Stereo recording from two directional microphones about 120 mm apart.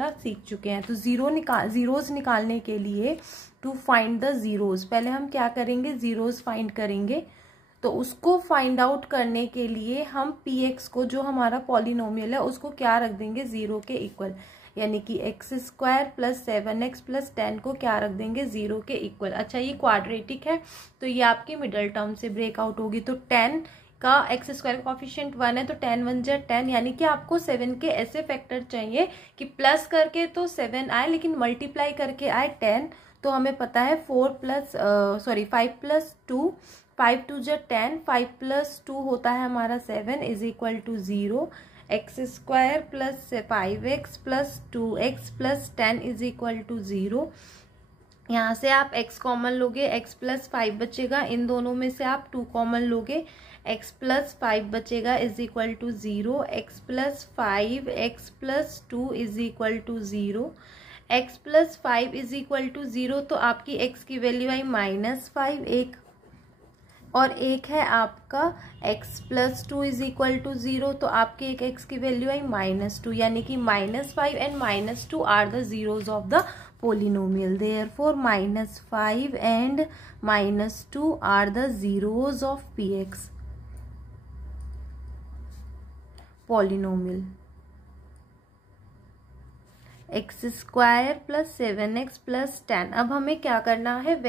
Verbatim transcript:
सीख चुके हैं। तो जीरो निकाल जीरोस निकालने के लिए टू फाइंड द जीरोस, पहले हम क्या करेंगे, जीरोस फाइंड करेंगे। तो उसको फाइंड आउट करने के लिए हम पी एक्स को, जो हमारा पॉलिनोमियल है, उसको क्या रख देंगे, जीरो के इक्वल, यानी कि x square plus seven x plus ten को क्या रख देंगे, जीरो के इक्वल। अच्छा, ये क्वाड्रेटिक है तो ये आपकी मिडल टर्म से ब्रेकआउट होगी। तो टेन का एक्स स्क्वायर का कोफिशिएंट वन है तो टेन वन जा टेन, यानी कि आपको सेवन के ऐसे फैक्टर चाहिए कि प्लस करके तो सेवन आए लेकिन मल्टीप्लाई करके आए टेन। तो हमें पता है four plus sorry five plus two, five to जा टेन, फाइव प्लस टू होता है हमारा seven is equal to zero. X square plus five x plus two x plus ten is equal to zero. यहाँ से आप x common लोगे, x plus five बचेगा, इन दोनों में से आप टू कॉमन लोगे, x प्लस फाइव बचेगा is equal to zero. X plus five x plus two is equal to zero. X plus five is equal to zero, तो आपकी x की वैल्यू आई माइनस फाइव एक, और एक है आपका x plus two is equal to zero, तो आपके एक x की वैल्यू आई माइनस टू, यानी कि minus five and minus two are the zeros of the polynomial. Therefore minus five and minus two are the zeros of P X polynomial. X square plus seven x plus ten. अब हमें क्या करना है,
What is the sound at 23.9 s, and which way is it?
A woman's voice, 15° left (ahead or behind).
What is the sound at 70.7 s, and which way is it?
A woman's voice, 20° left (ahead or behind).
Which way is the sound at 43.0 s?
10° left (ahead or behind).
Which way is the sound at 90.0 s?
15° left (ahead or behind).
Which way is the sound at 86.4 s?
15° left (ahead or behind).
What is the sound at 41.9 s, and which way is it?
A woman's voice, 5° left (ahead or behind).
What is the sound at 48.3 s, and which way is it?
A woman's voice, 10° left (ahead or behind).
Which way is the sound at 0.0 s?
10° left (ahead or behind).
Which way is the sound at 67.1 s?
25° left (ahead or behind).